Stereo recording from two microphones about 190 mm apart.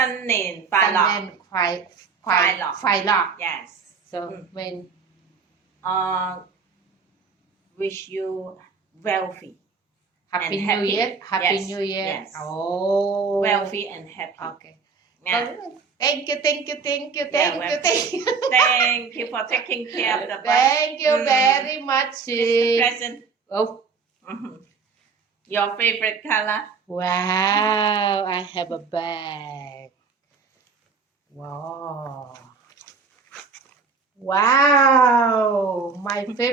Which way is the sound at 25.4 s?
10° left (ahead or behind).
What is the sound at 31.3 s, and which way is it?
Speech, 15° left (ahead or behind).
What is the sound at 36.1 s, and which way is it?
A woman's voice, 20° left (ahead or behind).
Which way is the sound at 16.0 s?
20° left (ahead or behind).